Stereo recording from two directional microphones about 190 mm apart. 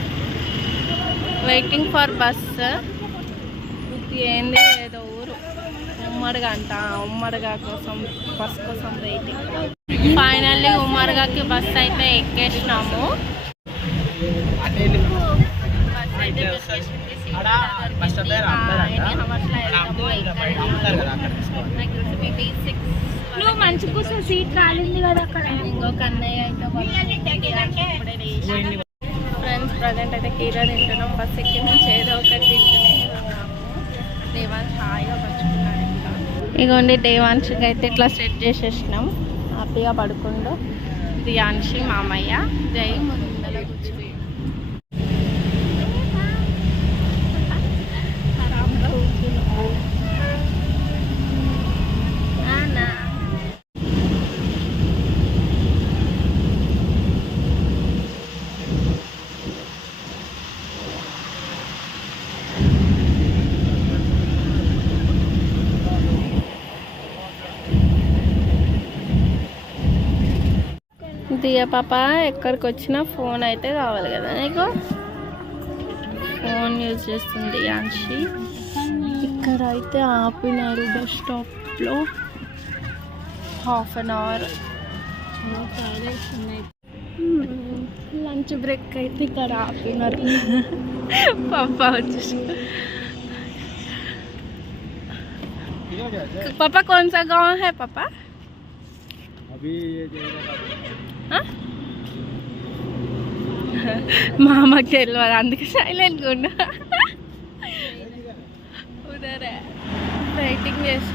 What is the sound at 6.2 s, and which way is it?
Speech, 10° right (ahead or behind).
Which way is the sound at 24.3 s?
45° left (ahead or behind).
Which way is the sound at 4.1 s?
20° right (ahead or behind).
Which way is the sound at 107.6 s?
Centre (ahead or behind).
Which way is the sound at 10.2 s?
Centre (ahead or behind).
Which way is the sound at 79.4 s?
45° right (ahead or behind).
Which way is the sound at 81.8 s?
5° left (ahead or behind).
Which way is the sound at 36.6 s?
45° left (ahead or behind).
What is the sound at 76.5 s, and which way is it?
A woman's voice, centre (ahead or behind).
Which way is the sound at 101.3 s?
Centre (ahead or behind).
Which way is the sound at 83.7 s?
20° right (ahead or behind).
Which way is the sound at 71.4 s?
5° left (ahead or behind).